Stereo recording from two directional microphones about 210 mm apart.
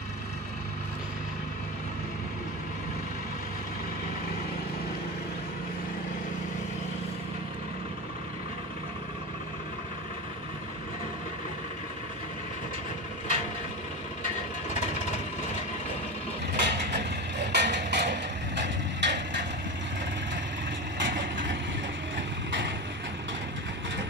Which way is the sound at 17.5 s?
55° right (ahead or behind).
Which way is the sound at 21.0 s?
60° right (ahead or behind).